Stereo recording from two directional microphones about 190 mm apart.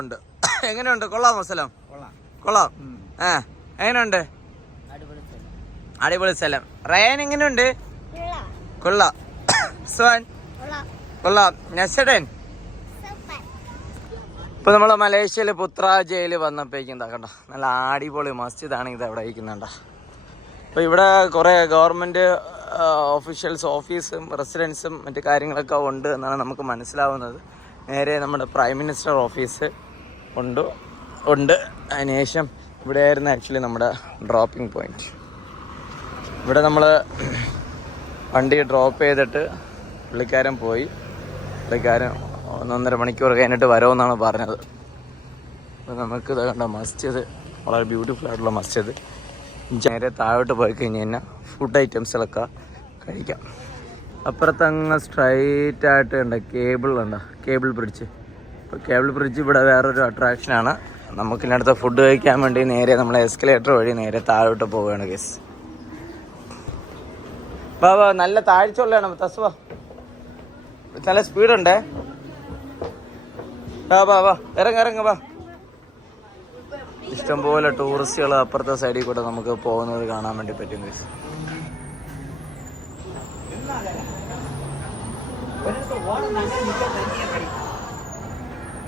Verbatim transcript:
ഉണ്ട്. എങ്ങനെയുണ്ട്? കൊള്ളാമോ സ്ഥലം? കൊള്ളാം. ഏ എങ്ങനെയുണ്ട്? അടിപൊളി സ്ഥലം. റയാൻ എങ്ങനെയുണ്ട്? കൊള്ളാം. സ്വാൻ കൊള്ളാം. നസഡൻ ഇപ്പൊ നമ്മള് മലേഷ്യയില് പുത്രാജയില് വന്നപ്പോഴേക്കും എന്താ കണ്ടോ, നല്ല അടിപൊളി മസ്ജിദാണ് ഇത് അവിടെ ഇരിക്കുന്നുണ്ട. അപ്പൊ ഇവിടെ കുറെ ഗവൺമെന്റ് ഓഫീഷ്യൽസ് ഓഫീസും റെസിഡൻസും മറ്റു കാര്യങ്ങളൊക്കെ ഉണ്ട് എന്നാണ് നമുക്ക് മനസ്സിലാവുന്നത്. നേരെ നമ്മുടെ പ്രൈം മിനിസ്റ്റർ ഓഫീസ് ഉണ്ട് ഉണ്ട് അതിനുശേഷം ഇവിടെ ആയിരുന്നു ആക്ച്വലി നമ്മുടെ ഡ്രോപ്പിംഗ് പോയിന്റ്. ഇവിടെ നമ്മൾ വണ്ടി ഡ്രോപ്പ് ചെയ്തിട്ട് പുള്ളിക്കാരൻ പോയി. പുള്ളിക്കാരൻ ഒന്നൊന്നര മണിക്കൂർ കഴിഞ്ഞിട്ട് വരുമെന്നാണ് പറഞ്ഞത്. അപ്പോൾ നമുക്ക് ഇത് കണ്ട മസ്ജിദ് വളരെ ബ്യൂട്ടിഫുൾ ആയിട്ടുള്ള മസ്ജിദ്. നേരെ താഴോട്ട് പോയി കഴിഞ്ഞ് കഴിഞ്ഞാൽ ഫുഡ് ഐറ്റംസിലൊക്കെ കഴിക്കാം. അപ്പുറത്തങ്ങ് സ്ട്രൈറ്റ് ആയിട്ട് ഉണ്ട് കേബിൾ ഉണ്ട്, കേബിൾ ബ്രിഡ്ജ്. അപ്പോൾ കേബിൾ ബ്രിഡ്ജ് ഇവിടെ വേറൊരു അട്രാക്ഷനാണ്. നമുക്കിനടുത്ത് ഫുഡ് കഴിക്കാൻ വേണ്ടി നേരെ നമ്മൾ എസ്കലേറ്റർ വഴി നേരെ താഴോട്ട് പോവുകയാണ് കേസ്. ബാബാ നല്ല താഴ്ച ഉള്ളതാണ് തസ്വ, നല്ല സ്പീഡുണ്ടേ. വാ വാ വാ ഇറങ്ങ ഇറങ്ങ വാ. ഇഷ്ടംപോലെ ടൂറിസ്റ്റുകൾ അപ്പുറത്തെ സൈഡിൽ കൂടെ നമുക്ക് പോകുന്നത് കാണാൻ വേണ്ടി പറ്റും കേസ്.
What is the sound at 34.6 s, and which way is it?
A man's voice, 10° left (ahead or behind).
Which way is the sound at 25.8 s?
5° left (ahead or behind).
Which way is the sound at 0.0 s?
15° left (ahead or behind).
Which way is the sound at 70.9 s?
20° left (ahead or behind).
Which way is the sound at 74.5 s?
Centre (ahead or behind).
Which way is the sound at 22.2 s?
20° left (ahead or behind).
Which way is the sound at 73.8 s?
20° left (ahead or behind).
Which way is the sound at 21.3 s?
20° left (ahead or behind).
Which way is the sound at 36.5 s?
25° left (ahead or behind).